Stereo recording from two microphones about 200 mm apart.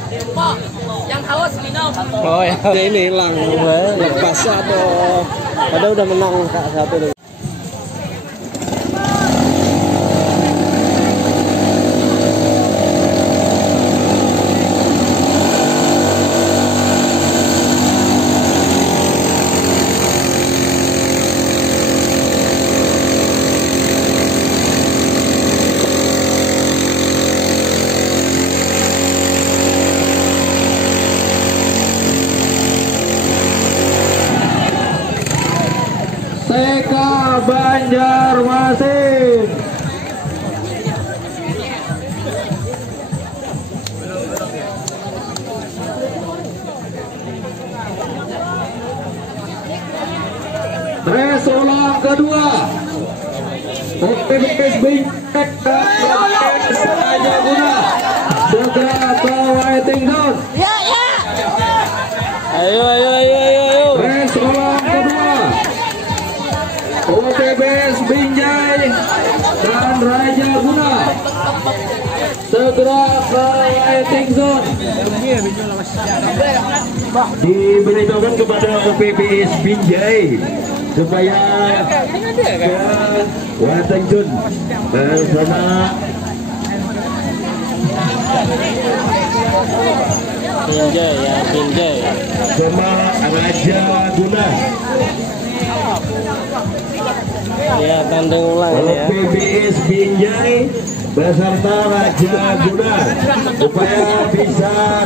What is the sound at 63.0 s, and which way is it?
Music, 25° left (ahead or behind).